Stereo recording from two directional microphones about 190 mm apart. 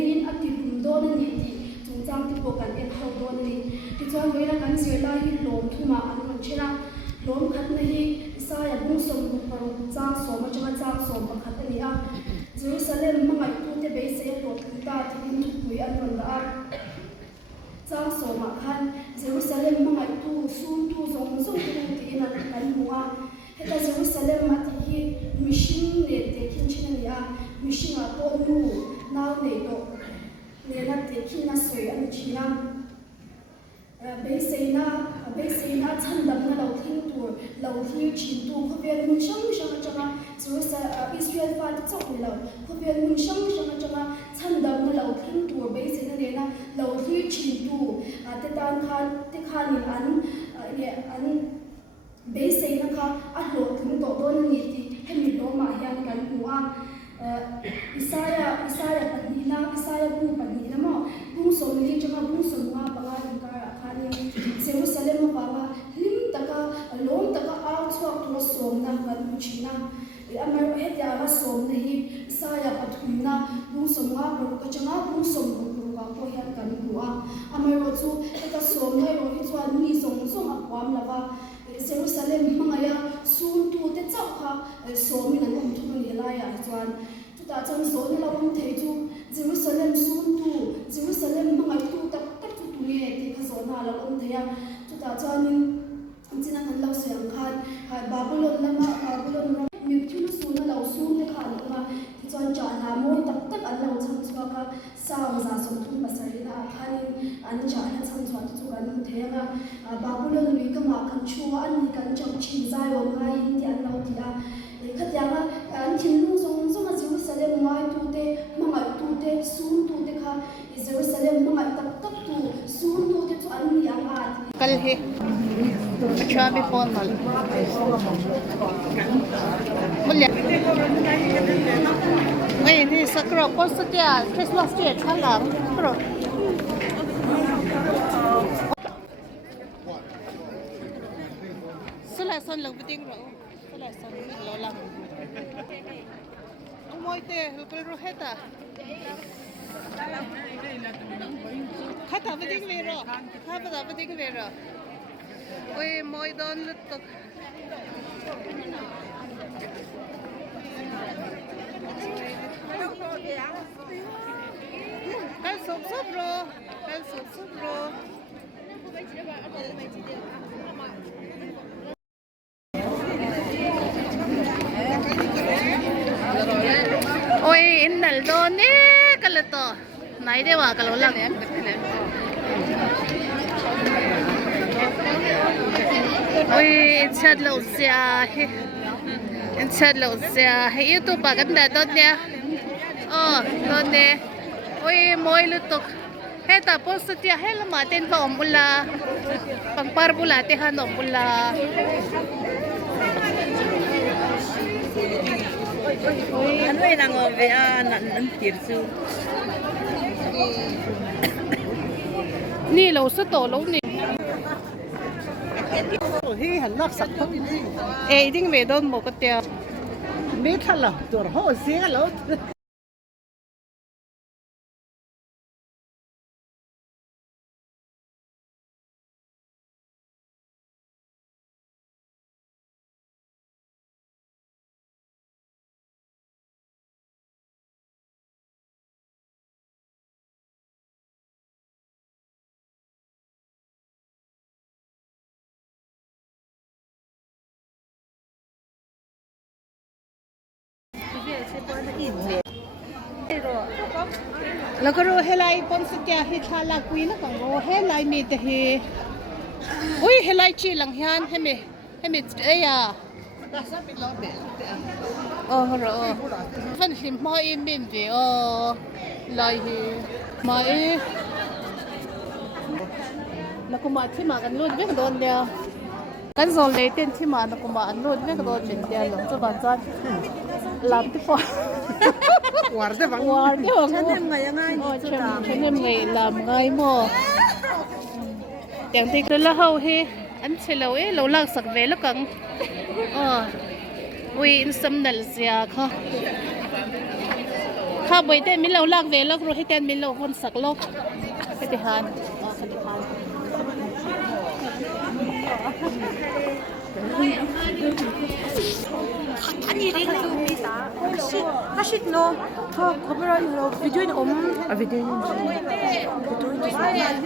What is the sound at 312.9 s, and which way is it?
Speech, 5° left (ahead or behind).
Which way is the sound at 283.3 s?
25° left (ahead or behind).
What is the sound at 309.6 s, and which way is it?
A woman's voice, 45° left (ahead or behind).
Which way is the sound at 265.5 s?
25° left (ahead or behind).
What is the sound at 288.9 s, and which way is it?
A woman's voice, 35° left (ahead or behind).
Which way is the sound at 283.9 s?
15° right (ahead or behind).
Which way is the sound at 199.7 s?
20° left (ahead or behind).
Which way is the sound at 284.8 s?
25° left (ahead or behind).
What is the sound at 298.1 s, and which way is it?
A woman's voice, 25° left (ahead or behind).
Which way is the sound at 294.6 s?
15° left (ahead or behind).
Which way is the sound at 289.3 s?
10° left (ahead or behind).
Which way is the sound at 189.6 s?
20° left (ahead or behind).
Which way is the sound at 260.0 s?
35° left (ahead or behind).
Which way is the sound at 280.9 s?
10° left (ahead or behind).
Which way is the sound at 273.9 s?
30° left (ahead or behind).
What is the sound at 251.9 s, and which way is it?
A woman's voice, 10° right (ahead or behind).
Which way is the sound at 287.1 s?
55° right (ahead or behind).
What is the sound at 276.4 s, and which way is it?
A woman's voice, 10° left (ahead or behind).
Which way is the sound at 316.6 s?
Centre (ahead or behind).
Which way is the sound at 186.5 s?
15° left (ahead or behind).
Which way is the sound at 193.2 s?
25° left (ahead or behind).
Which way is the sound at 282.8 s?
5° left (ahead or behind).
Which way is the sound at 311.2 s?
10° right (ahead or behind).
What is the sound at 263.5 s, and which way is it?
Speech, 45° left (ahead or behind).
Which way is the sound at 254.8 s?
25° left (ahead or behind).